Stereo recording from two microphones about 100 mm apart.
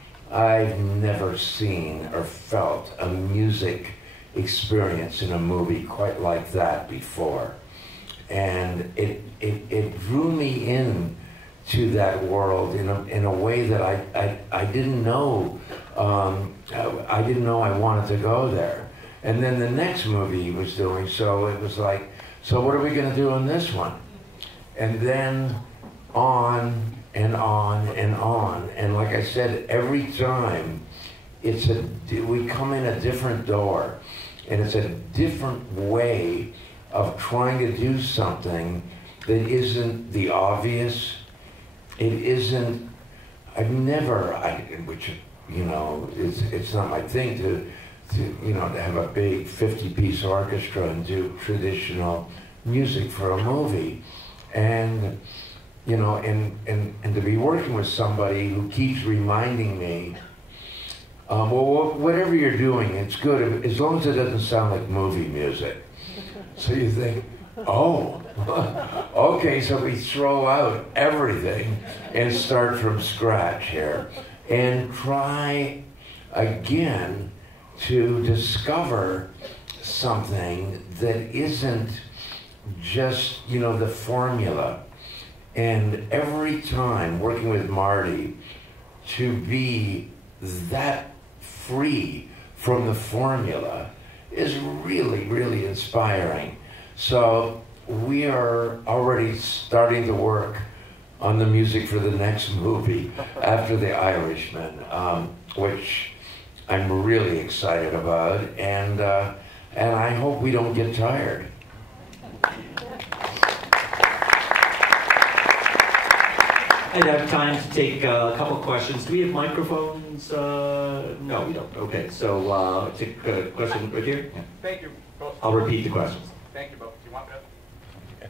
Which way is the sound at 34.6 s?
25° left (ahead or behind).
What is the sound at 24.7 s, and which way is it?
Speech, 25° left (ahead or behind).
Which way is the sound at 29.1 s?
25° left (ahead or behind).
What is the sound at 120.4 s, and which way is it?
Mantra, 35° left (ahead or behind).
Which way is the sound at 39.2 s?
25° left (ahead or behind).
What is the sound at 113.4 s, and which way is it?
Applause, 30° right (ahead or behind).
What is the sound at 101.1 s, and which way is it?
Speech, 25° left (ahead or behind).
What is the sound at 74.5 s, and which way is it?
Speech, 30° left (ahead or behind).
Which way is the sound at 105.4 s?
25° left (ahead or behind).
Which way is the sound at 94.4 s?
25° left (ahead or behind).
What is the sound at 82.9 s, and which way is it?
Speech, 25° left (ahead or behind).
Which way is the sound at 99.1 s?
25° left (ahead or behind).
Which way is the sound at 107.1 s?
25° left (ahead or behind).